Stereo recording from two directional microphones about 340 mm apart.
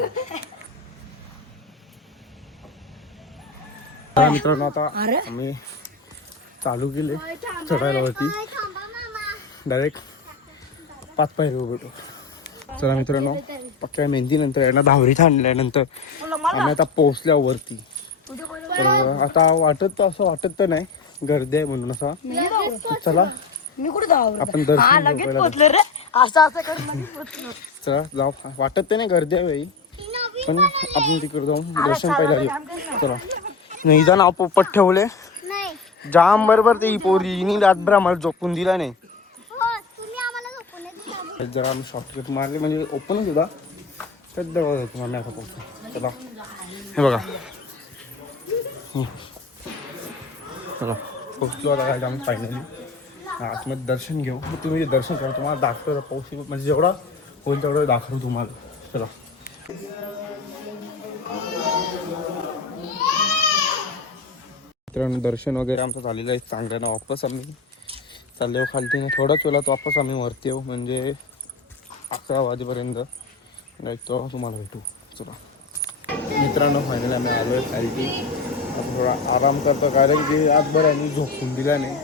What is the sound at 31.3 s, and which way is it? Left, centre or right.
Speech, centre.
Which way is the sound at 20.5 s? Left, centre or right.
Centre.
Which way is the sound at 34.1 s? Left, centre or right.
Centre.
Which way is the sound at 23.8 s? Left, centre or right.
Left.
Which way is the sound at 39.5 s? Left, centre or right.
Centre.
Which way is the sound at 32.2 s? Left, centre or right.
Centre.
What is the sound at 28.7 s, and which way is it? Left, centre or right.
Speech, centre.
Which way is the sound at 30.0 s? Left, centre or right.
Centre.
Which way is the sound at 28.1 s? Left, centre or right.
Left.